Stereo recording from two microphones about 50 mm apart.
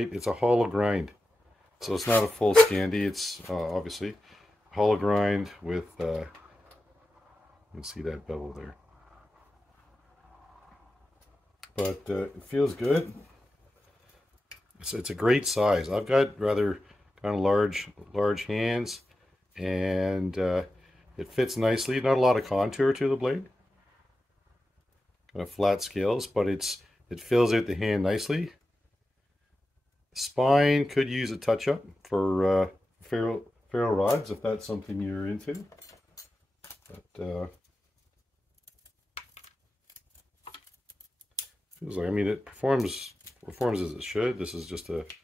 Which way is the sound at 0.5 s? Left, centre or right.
Right.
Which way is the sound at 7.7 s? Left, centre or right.
Centre.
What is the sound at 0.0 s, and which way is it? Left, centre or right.
Speech, centre.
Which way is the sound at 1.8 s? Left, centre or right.
Centre.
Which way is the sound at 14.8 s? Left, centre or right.
Centre.